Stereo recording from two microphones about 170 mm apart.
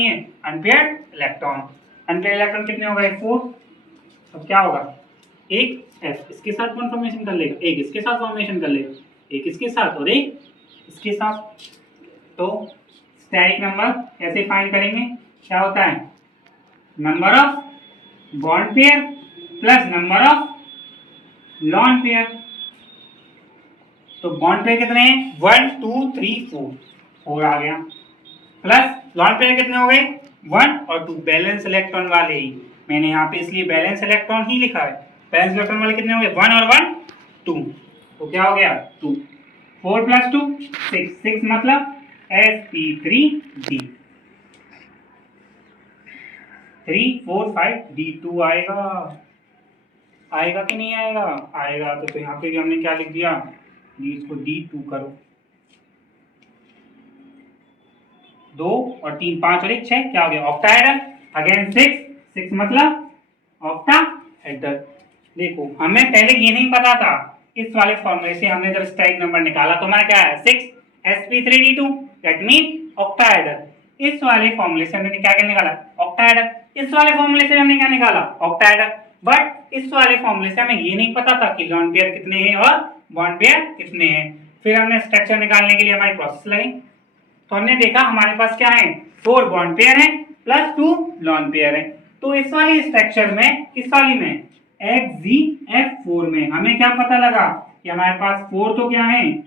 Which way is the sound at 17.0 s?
10° left (ahead or behind).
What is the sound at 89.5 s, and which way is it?
A man's voice, 5° right (ahead or behind).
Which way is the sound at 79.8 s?
30° right (ahead or behind).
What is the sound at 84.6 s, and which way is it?
Speech, 40° right (ahead or behind).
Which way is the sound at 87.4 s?
35° right (ahead or behind).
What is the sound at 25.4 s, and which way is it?
Speech, 5° right (ahead or behind).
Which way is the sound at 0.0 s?
5° right (ahead or behind).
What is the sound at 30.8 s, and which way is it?
Speech, 10° right (ahead or behind).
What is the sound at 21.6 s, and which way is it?
Speech, 15° left (ahead or behind).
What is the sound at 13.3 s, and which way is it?
Speech, 15° left (ahead or behind).